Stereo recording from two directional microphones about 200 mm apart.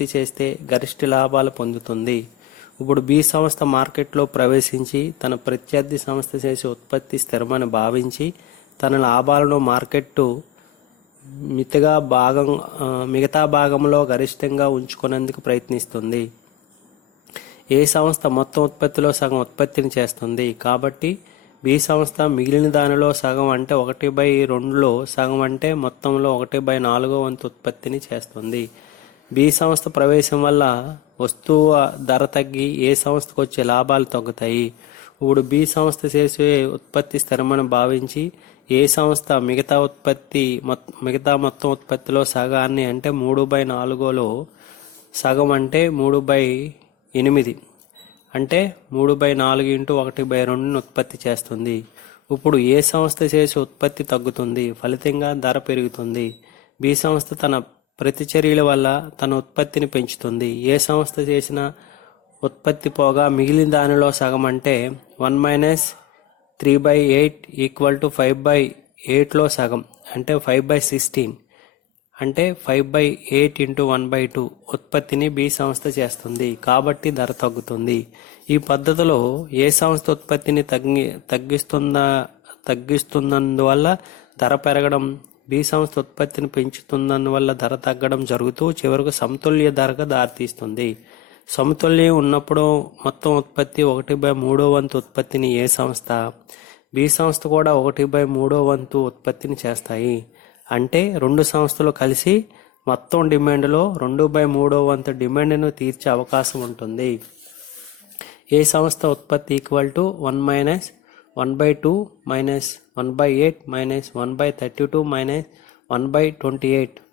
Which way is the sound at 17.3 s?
45° left (ahead or behind).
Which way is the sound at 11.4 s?
45° left (ahead or behind).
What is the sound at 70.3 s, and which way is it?
A man's voice, 45° left (ahead or behind).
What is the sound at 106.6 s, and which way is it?
Speech, 35° left (ahead or behind).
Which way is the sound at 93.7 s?
45° left (ahead or behind).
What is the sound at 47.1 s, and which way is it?
Speech, 45° left (ahead or behind).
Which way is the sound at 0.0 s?
50° left (ahead or behind).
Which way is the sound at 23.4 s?
45° left (ahead or behind).